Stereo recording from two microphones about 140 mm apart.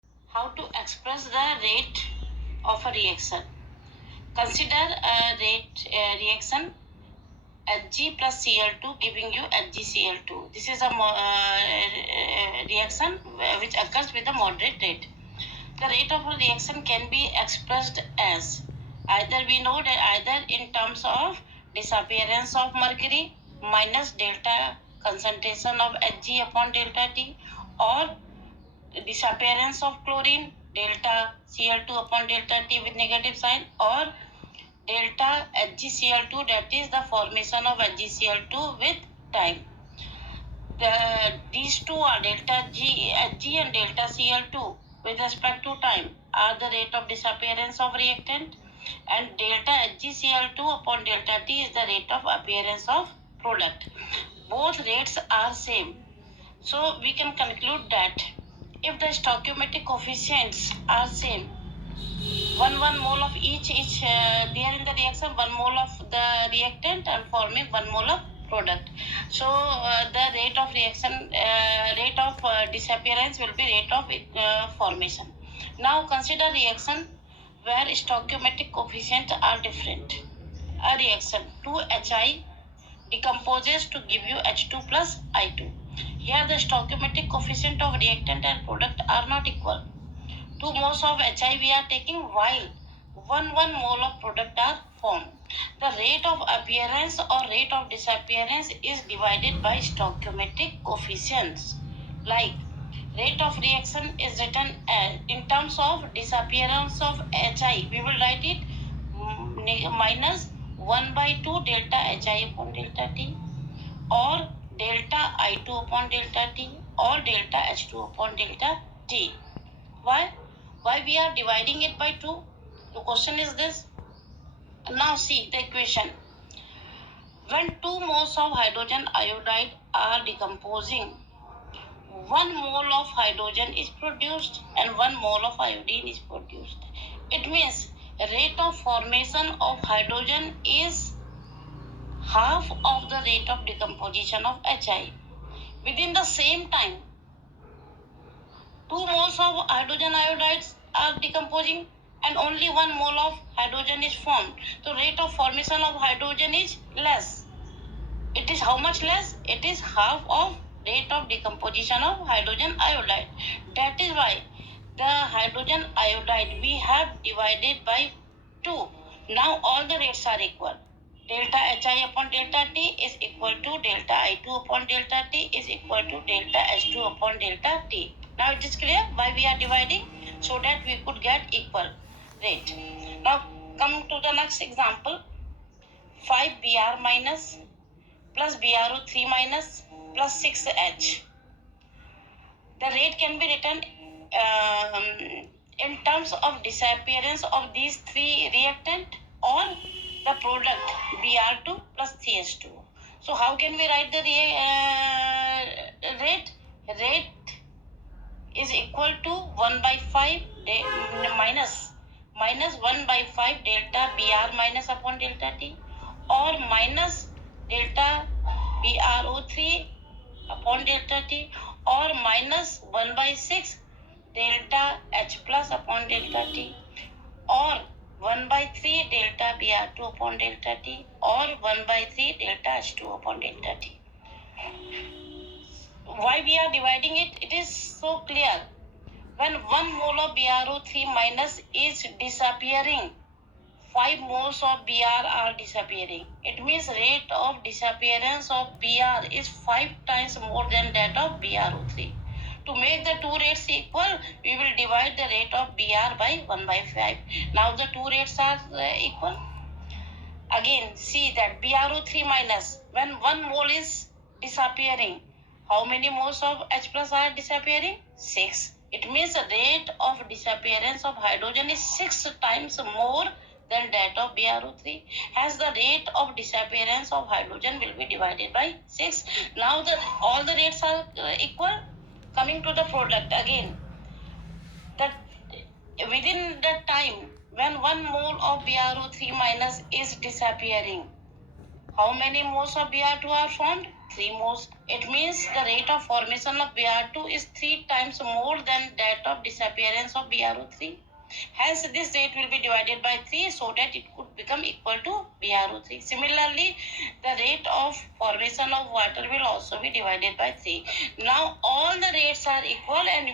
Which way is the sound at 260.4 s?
40° right (ahead or behind).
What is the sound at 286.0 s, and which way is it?
Speech, 45° right (ahead or behind).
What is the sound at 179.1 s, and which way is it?
A woman's voice, 45° right (ahead or behind).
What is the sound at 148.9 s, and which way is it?
A woman's voice, 40° right (ahead or behind).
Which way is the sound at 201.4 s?
40° right (ahead or behind).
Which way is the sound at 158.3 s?
45° right (ahead or behind).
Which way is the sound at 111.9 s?
40° right (ahead or behind).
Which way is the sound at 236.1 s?
45° right (ahead or behind).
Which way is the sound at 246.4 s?
45° right (ahead or behind).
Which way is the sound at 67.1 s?
40° right (ahead or behind).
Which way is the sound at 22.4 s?
50° right (ahead or behind).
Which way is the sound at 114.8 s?
40° right (ahead or behind).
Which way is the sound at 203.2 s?
40° right (ahead or behind).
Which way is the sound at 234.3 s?
45° right (ahead or behind).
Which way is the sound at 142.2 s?
40° right (ahead or behind).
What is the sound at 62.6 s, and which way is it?
Speech, 40° right (ahead or behind).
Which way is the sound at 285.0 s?
40° right (ahead or behind).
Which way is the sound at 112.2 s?
45° right (ahead or behind).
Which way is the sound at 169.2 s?
45° right (ahead or behind).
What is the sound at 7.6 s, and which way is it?
A woman's voice, 50° right (ahead or behind).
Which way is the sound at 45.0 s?
45° right (ahead or behind).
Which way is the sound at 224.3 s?
40° right (ahead or behind).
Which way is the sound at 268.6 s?
40° right (ahead or behind).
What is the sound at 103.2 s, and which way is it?
A woman's voice, 40° right (ahead or behind).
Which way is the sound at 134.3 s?
40° right (ahead or behind).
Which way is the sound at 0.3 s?
45° right (ahead or behind).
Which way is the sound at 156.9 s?
40° right (ahead or behind).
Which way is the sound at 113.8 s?
45° right (ahead or behind).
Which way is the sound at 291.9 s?
45° right (ahead or behind).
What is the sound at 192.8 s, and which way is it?
A woman's voice, 50° right (ahead or behind).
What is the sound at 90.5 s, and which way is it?
A woman's voice, 40° right (ahead or behind).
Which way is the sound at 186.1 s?
45° right (ahead or behind).